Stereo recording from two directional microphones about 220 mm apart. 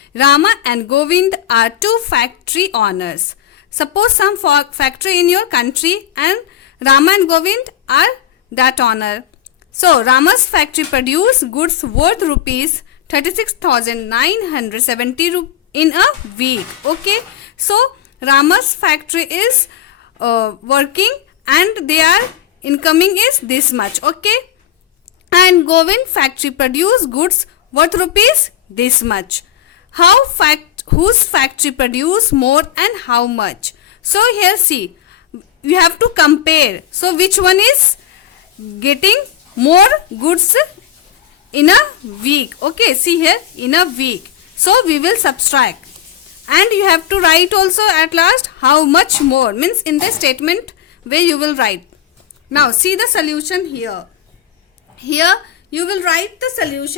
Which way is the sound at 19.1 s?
50° left (ahead or behind).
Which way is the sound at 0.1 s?
50° left (ahead or behind).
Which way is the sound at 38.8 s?
50° left (ahead or behind).